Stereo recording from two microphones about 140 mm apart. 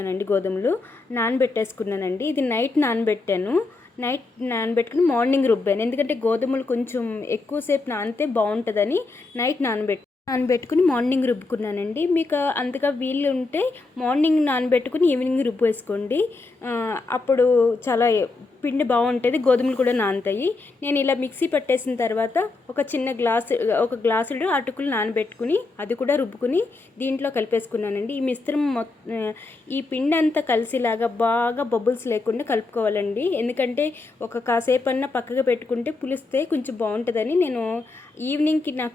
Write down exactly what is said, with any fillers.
అండి గోధుమలు నానబెట్టేసుకున్నానండి. ఇది నైట్ నానబెట్టాను. నైట్ నానబెట్టుకుని మార్నింగ్ రుబ్బాను. ఎందుకంటే గోధుమలు కొంచెం ఎక్కువసేపు నానితే బాగుంటుందని నైట్ నానబెట్టి నానబెట్టుకుని మార్నింగ్ రుబ్బుకున్నానండి. మీకు అంతగా వీలు ఉంటే మార్నింగ్ నానబెట్టుకుని ఈవినింగ్ రుబ్బు వేసుకోండి. అప్పుడు చాలా పిండి బాగుంటుంది, గోధుమలు కూడా నానుతాయి. నేను ఇలా మిక్సీ పట్టేసిన తర్వాత ఒక చిన్న గ్లాసు ఒక గ్లాసుడు అటుకులు నానబెట్టుకుని అది కూడా రుబ్బుకుని దీంట్లో కలిపేసుకున్నానండి. ఈ మిశ్రమం మొత్తం ఈ పిండి అంతా కలిసిలాగా బాగా బబుల్స్ లేకుండా కలుపుకోవాలండి. ఎందుకంటే ఒక కాసేపు అన్నా పక్కగా పెట్టుకుంటే పులిస్తే కొంచెం బాగుంటుందని నేను ఈవినింగ్కి నాకు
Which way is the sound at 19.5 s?
10° left (ahead or behind).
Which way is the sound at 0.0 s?
20° left (ahead or behind).